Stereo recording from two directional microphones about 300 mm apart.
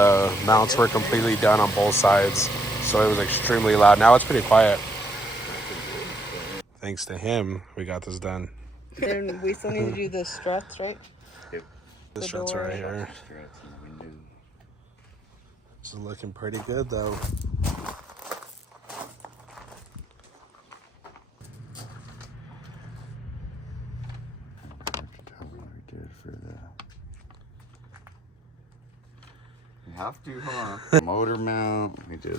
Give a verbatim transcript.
Uh, mounts were completely done on both sides, so it was extremely loud. Now it's pretty quiet. Thanks to him, we got this done. Then we still need to do the struts, right? Yep. The, the struts are right here. This is looking pretty good, though. Have to, huh? Motor mount. We did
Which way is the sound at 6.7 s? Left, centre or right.
Centre.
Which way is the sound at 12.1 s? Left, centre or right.
Centre.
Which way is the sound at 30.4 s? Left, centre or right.
Centre.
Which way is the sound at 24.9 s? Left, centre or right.
Centre.